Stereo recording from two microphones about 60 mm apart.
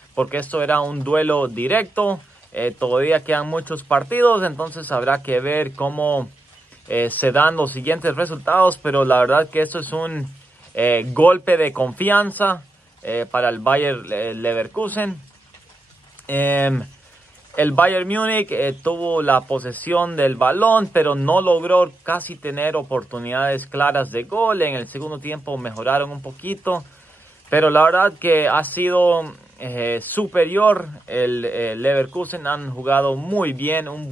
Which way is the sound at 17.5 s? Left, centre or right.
Left.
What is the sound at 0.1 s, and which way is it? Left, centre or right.
A man's voice, left.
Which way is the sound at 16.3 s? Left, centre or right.
Left.